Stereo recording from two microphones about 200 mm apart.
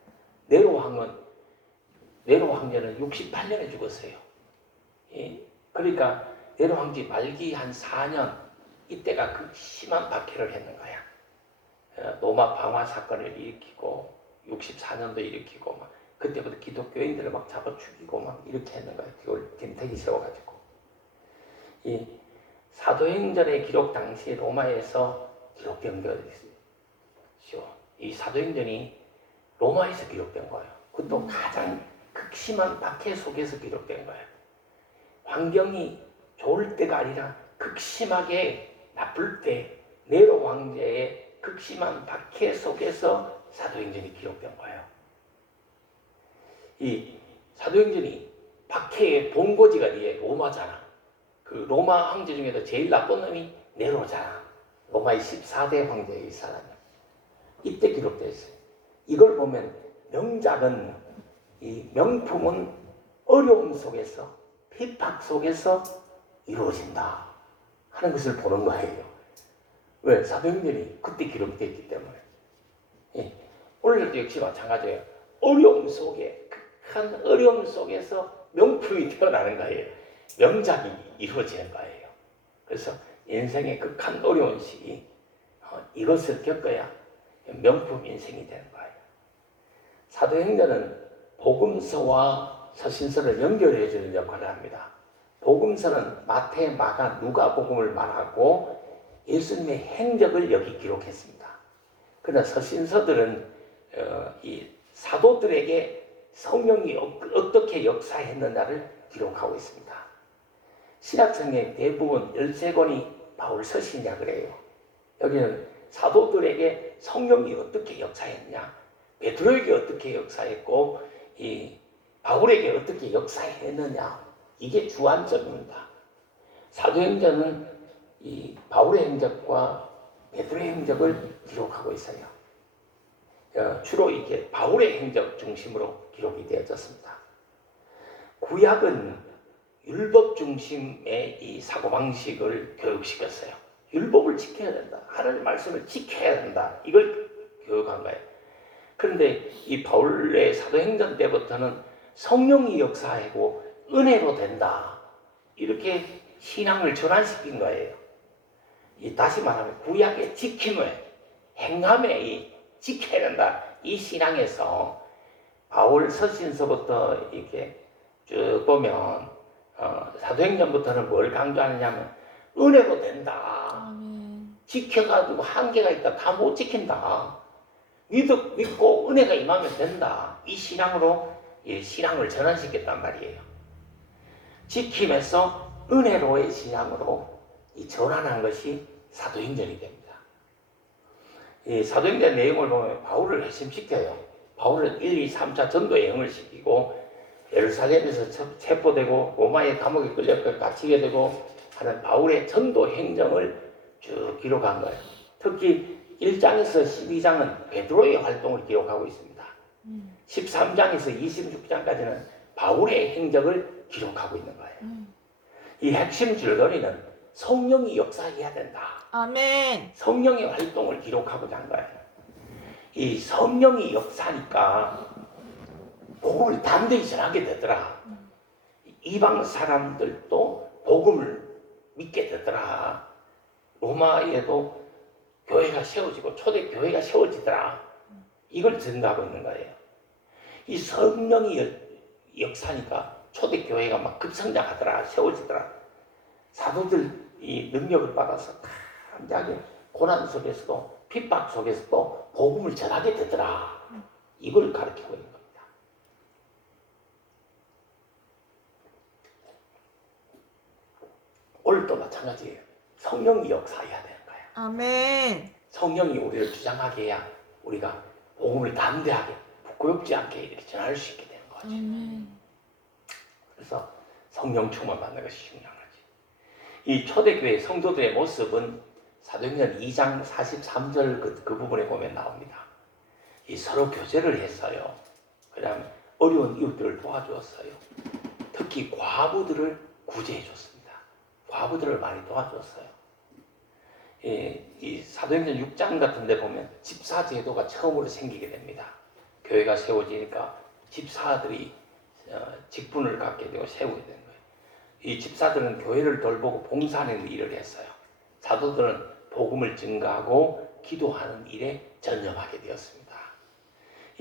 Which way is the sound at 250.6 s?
40° left (ahead or behind).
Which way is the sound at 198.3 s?
45° left (ahead or behind).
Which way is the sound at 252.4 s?
45° left (ahead or behind).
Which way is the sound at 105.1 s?
45° left (ahead or behind).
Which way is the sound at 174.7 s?
45° left (ahead or behind).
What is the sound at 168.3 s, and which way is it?
A man's voice, 40° left (ahead or behind).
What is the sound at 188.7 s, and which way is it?
A man's voice, 40° left (ahead or behind).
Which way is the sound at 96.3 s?
40° left (ahead or behind).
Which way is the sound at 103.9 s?
40° left (ahead or behind).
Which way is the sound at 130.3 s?
45° left (ahead or behind).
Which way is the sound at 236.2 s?
45° left (ahead or behind).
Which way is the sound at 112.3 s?
45° left (ahead or behind).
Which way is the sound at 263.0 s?
45° left (ahead or behind).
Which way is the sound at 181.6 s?
40° left (ahead or behind).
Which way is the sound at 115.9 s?
45° left (ahead or behind).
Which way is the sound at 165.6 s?
45° left (ahead or behind).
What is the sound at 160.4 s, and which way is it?
A man's voice, 45° left (ahead or behind).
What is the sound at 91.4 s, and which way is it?
Speech, 45° left (ahead or behind).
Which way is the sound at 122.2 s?
45° left (ahead or behind).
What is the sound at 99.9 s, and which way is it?
Speech, 45° left (ahead or behind).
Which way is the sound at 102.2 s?
45° left (ahead or behind).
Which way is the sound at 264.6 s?
20° right (ahead or behind).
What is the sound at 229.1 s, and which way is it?
Speech, 45° left (ahead or behind).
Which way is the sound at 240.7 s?
45° left (ahead or behind).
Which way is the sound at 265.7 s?
45° left (ahead or behind).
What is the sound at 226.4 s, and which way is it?
Speech, 45° left (ahead or behind).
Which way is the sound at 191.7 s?
45° left (ahead or behind).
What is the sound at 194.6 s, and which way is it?
A man's voice, 40° left (ahead or behind).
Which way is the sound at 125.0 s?
40° left (ahead or behind).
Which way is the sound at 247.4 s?
45° left (ahead or behind).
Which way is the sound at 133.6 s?
45° left (ahead or behind).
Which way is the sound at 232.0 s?
45° left (ahead or behind).